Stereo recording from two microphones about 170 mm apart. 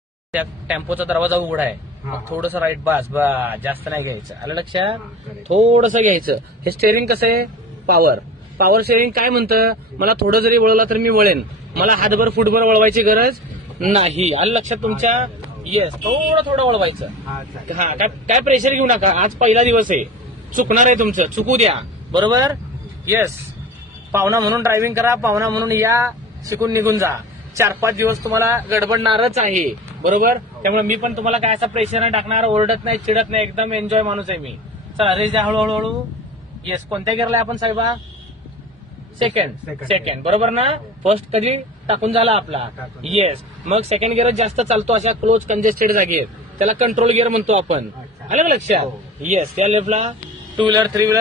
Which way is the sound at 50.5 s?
25° right (ahead or behind).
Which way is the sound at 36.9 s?
25° right (ahead or behind).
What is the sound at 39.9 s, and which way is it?
A man's voice, 35° right (ahead or behind).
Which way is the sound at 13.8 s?
40° right (ahead or behind).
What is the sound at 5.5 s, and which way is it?
A man's voice, 40° right (ahead or behind).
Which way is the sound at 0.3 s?
10° right (ahead or behind).